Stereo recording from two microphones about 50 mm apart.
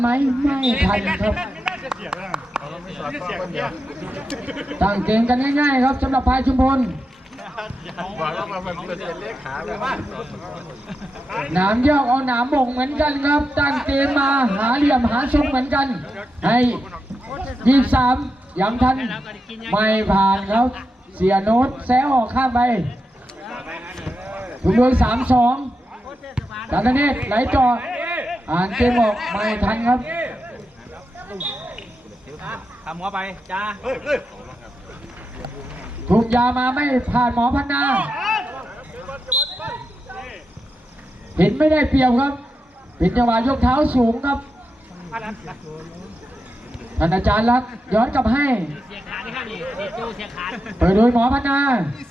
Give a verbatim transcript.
ไม่ไม่ทันครับตั้งเกมกันง่ายๆครับสำหรับพายชุมพลหนามยอกเอาหนามบ่งเหมือนกันครับตั้งเกมมาหาเหลี่ยมหาทรงเหมือนกันให้ยี่สิบสามยังทันไม่ผ่านครับเสียโน้ตแซวออกข้ามไปถุงโดยสามสองตาตะเนตไหลจ่ออ่านเกมออกไม่ทันครับทำหัวไปจ้าถูกยามาไม่ผ่านหมอพันนาเห็นไม่ได้เปรียบครับเป็นจังหวะยกเท้าสูงครับท่านอาจารย์รักย้อนกลับให้เปิดโดยหมอพันนา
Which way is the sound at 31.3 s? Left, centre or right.
Right.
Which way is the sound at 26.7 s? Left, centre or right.
Right.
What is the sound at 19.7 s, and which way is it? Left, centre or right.
A man's voice, right.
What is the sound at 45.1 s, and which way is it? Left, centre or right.
Speech, centre.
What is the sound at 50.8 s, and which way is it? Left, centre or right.
A man's voice, right.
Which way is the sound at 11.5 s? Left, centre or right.
Right.